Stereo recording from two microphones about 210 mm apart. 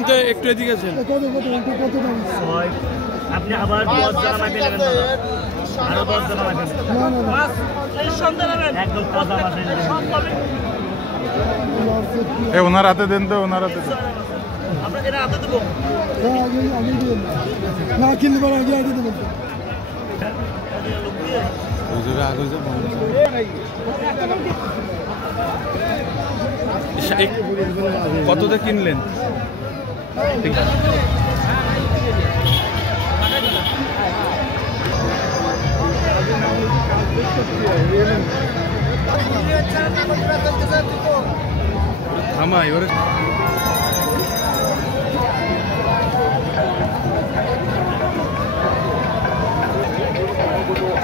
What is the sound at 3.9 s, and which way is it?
Speech, 20° left (ahead or behind).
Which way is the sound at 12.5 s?
5° right (ahead or behind).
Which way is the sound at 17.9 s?
35° right (ahead or behind).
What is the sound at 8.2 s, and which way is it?
A man's voice, 5° right (ahead or behind).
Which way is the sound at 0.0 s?
30° left (ahead or behind).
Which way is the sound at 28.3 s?
55° left (ahead or behind).